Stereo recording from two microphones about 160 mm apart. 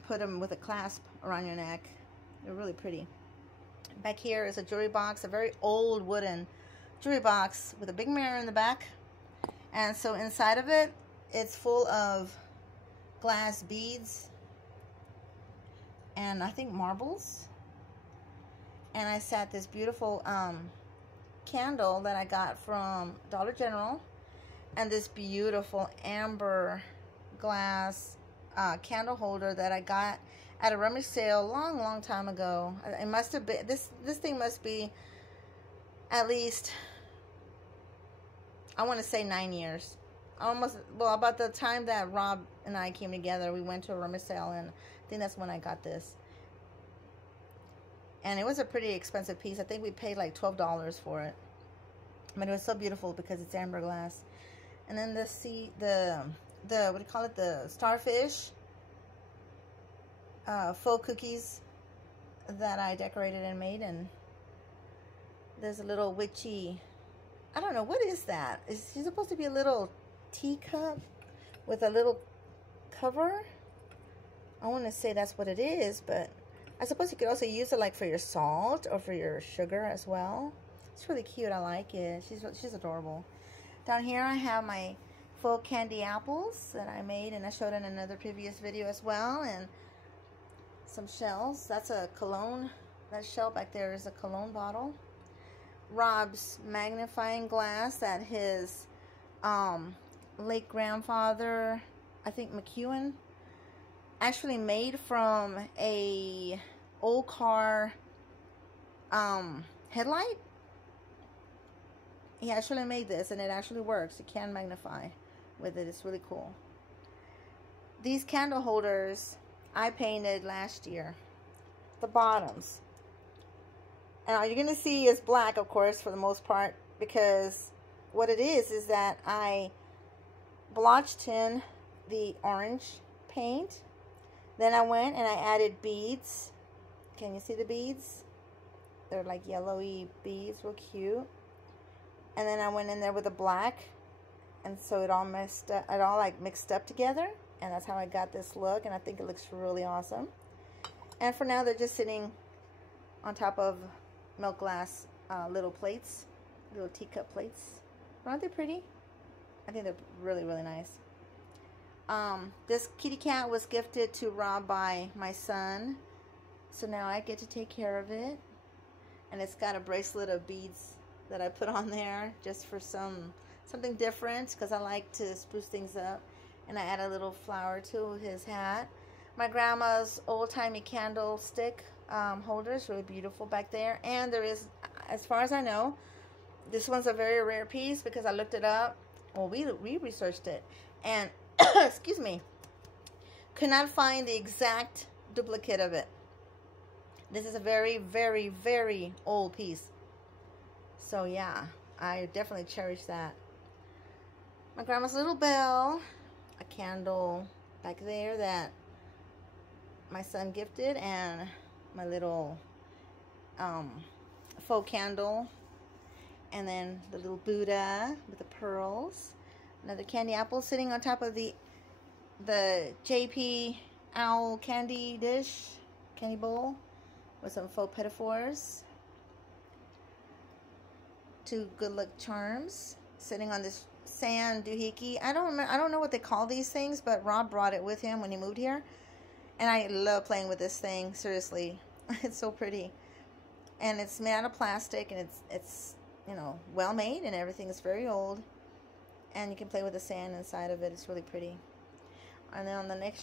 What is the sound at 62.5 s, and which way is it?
A woman's voice, 20° left (ahead or behind).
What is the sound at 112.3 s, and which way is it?
A woman's voice, 10° left (ahead or behind).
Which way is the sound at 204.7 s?
10° right (ahead or behind).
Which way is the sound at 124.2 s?
10° right (ahead or behind).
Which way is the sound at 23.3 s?
15° left (ahead or behind).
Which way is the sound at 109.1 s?
10° left (ahead or behind).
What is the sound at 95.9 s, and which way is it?
A woman's voice, 10° left (ahead or behind).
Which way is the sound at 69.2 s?
10° right (ahead or behind).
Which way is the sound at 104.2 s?
10° left (ahead or behind).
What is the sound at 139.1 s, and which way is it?
A woman's voice, 10° right (ahead or behind).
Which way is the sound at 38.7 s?
5° right (ahead or behind).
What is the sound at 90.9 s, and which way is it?
A woman's voice, 20° left (ahead or behind).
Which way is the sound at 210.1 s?
5° right (ahead or behind).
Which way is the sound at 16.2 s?
20° left (ahead or behind).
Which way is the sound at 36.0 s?
5° right (ahead or behind).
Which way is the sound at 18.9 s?
25° left (ahead or behind).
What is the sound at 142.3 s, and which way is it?
A woman's voice, 10° right (ahead or behind).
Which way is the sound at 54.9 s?
5° left (ahead or behind).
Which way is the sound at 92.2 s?
15° left (ahead or behind).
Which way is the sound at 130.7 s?
10° right (ahead or behind).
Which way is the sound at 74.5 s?
15° right (ahead or behind).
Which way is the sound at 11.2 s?
15° left (ahead or behind).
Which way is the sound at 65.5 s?
Centre (ahead or behind).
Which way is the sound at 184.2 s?
10° right (ahead or behind).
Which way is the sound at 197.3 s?
10° right (ahead or behind).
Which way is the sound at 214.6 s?
10° right (ahead or behind).